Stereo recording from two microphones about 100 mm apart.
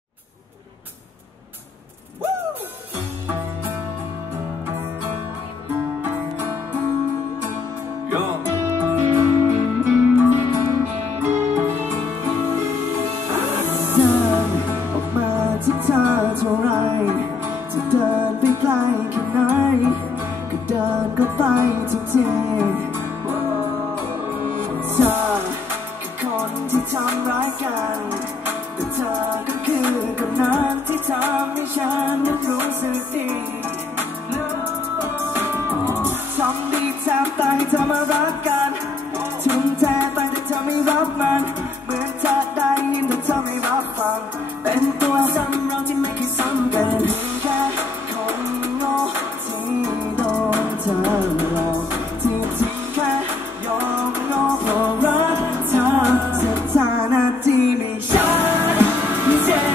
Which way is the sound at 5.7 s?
20° right (ahead or behind).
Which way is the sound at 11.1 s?
25° right (ahead or behind).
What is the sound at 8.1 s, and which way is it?
Music, 25° right (ahead or behind).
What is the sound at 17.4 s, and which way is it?
Music, 20° right (ahead or behind).